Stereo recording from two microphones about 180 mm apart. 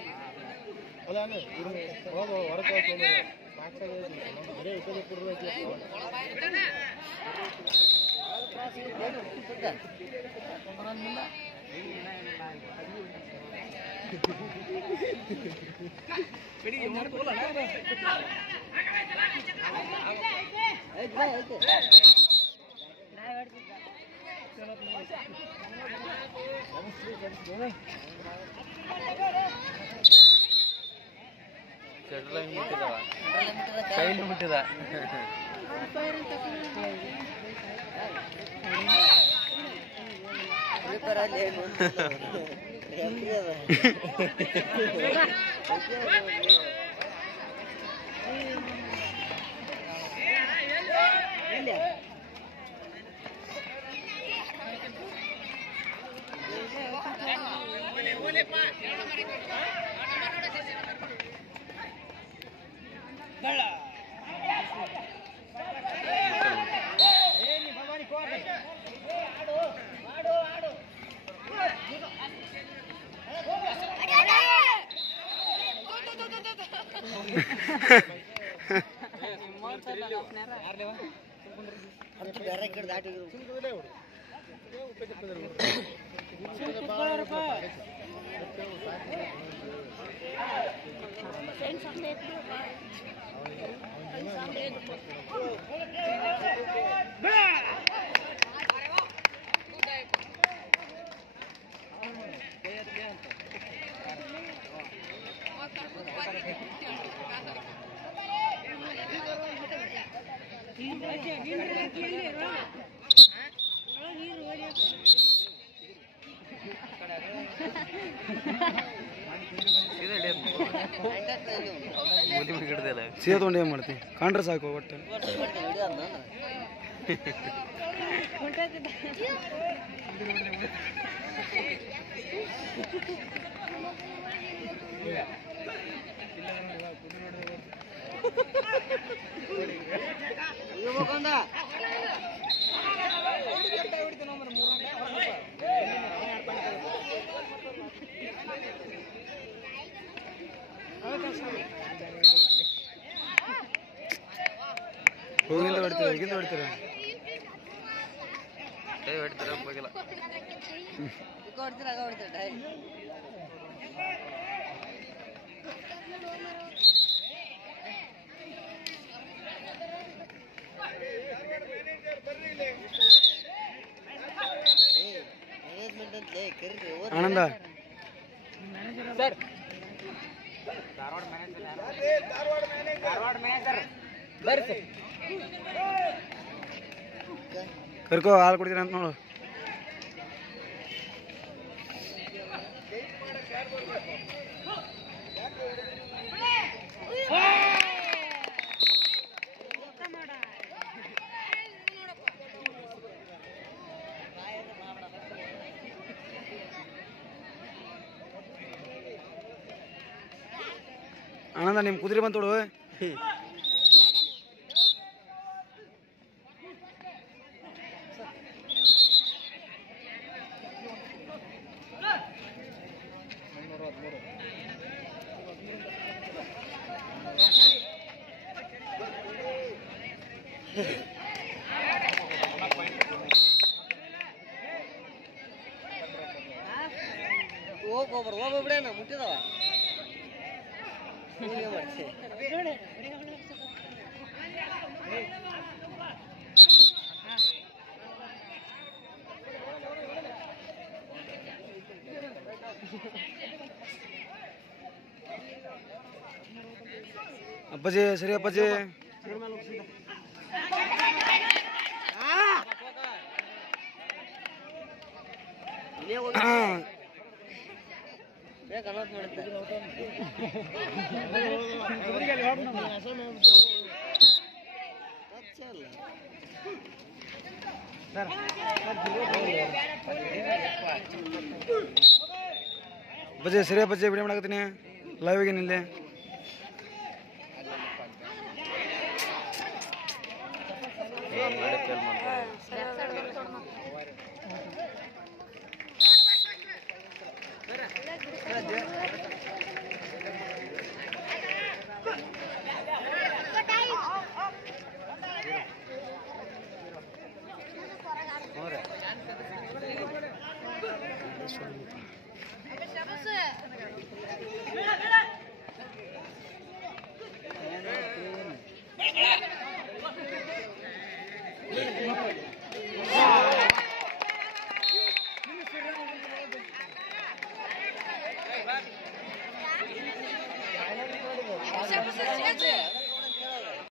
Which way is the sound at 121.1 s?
30° right (ahead or behind).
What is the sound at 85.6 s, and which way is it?
Speech, 60° right (ahead or behind).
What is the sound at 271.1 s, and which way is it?
Speech, 40° left (ahead or behind).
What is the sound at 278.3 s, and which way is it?
Speech, 15° right (ahead or behind).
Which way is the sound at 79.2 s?
25° left (ahead or behind).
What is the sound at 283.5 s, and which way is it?
A man's voice, centre (ahead or behind).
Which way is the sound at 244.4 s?
55° right (ahead or behind).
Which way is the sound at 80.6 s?
40° left (ahead or behind).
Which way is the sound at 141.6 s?
60° right (ahead or behind).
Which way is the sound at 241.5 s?
35° right (ahead or behind).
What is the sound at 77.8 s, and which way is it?
Speech, centre (ahead or behind).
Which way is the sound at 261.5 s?
45° right (ahead or behind).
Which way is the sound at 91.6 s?
15° left (ahead or behind).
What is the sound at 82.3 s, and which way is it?
Speech, 35° right (ahead or behind).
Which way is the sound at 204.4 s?
35° right (ahead or behind).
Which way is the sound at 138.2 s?
35° left (ahead or behind).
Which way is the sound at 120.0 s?
15° right (ahead or behind).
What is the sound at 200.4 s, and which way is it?
Run, 40° right (ahead or behind).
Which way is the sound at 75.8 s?
45° right (ahead or behind).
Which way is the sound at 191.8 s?
55° right (ahead or behind).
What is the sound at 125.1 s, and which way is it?
Speech, 35° right (ahead or behind).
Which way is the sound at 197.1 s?
50° right (ahead or behind).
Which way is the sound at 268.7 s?
30° right (ahead or behind).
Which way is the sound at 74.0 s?
40° right (ahead or behind).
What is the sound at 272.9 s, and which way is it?
Speech, 30° left (ahead or behind).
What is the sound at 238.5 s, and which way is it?
Speech, 30° right (ahead or behind).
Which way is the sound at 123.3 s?
5° right (ahead or behind).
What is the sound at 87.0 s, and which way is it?
Speech, 35° right (ahead or behind).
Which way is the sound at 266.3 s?
Centre (ahead or behind).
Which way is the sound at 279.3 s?
Centre (ahead or behind).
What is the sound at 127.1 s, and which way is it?
A man's voice, 20° right (ahead or behind).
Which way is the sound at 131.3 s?
60° right (ahead or behind).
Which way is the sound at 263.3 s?
45° right (ahead or behind).